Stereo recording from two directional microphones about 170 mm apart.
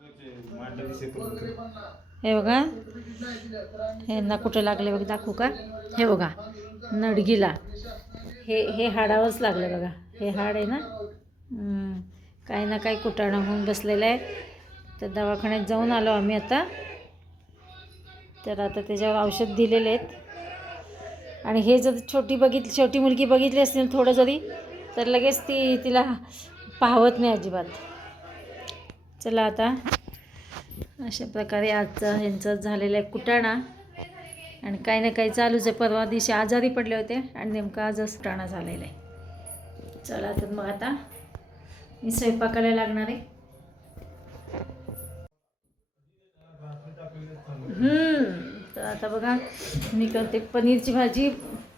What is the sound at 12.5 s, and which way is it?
A woman's voice, 5° right (ahead or behind).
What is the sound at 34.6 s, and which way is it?
A woman's voice, centre (ahead or behind).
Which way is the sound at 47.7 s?
5° left (ahead or behind).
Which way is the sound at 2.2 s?
5° right (ahead or behind).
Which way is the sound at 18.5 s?
5° right (ahead or behind).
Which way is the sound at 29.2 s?
Centre (ahead or behind).